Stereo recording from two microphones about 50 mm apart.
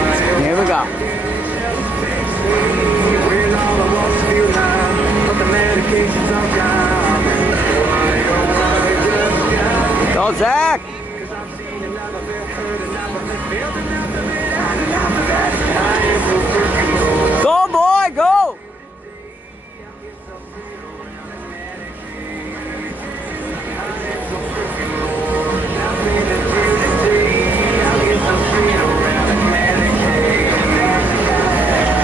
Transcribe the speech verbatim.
Here we go. Go, Zach! Go, boy, go!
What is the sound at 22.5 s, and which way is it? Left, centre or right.
Music, right.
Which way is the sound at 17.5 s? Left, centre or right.
Centre.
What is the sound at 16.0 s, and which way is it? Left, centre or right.
Music, right.